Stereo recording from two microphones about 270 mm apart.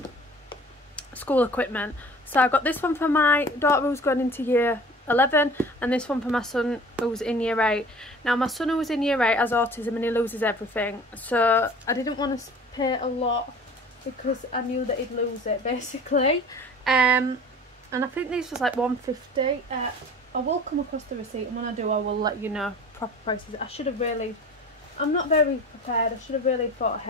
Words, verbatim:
school equipment. So I got this one for my daughter who's going into year eleven, and this one for my son who's in year eight. Now my son who's in year eight has autism and he loses everything, so I didn't want to pay a lot because I knew that he'd lose it basically. Um, and I think these was like one fifty. Uh, I will come across the receipt, and when I do I will let you know proper prices. I should have really, I'm not very prepared, I should have really thought ahead.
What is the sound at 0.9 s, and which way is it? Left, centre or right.
A woman's voice, centre.